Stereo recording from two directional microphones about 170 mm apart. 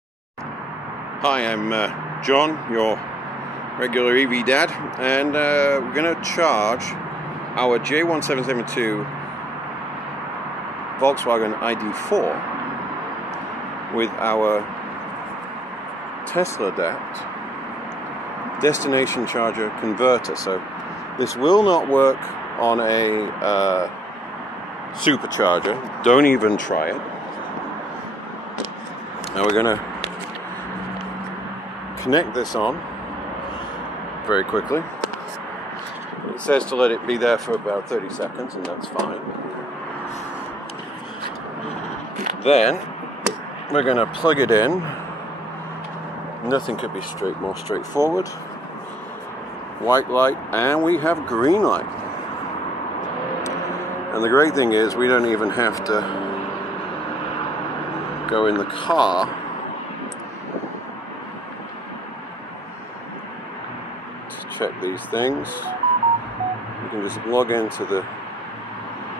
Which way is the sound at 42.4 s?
40° left (ahead or behind).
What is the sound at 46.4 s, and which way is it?
Speech, 25° left (ahead or behind).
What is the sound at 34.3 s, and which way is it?
Speech, 25° left (ahead or behind).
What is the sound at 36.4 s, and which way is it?
Speech, 5° left (ahead or behind).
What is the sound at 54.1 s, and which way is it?
Speech, 15° left (ahead or behind).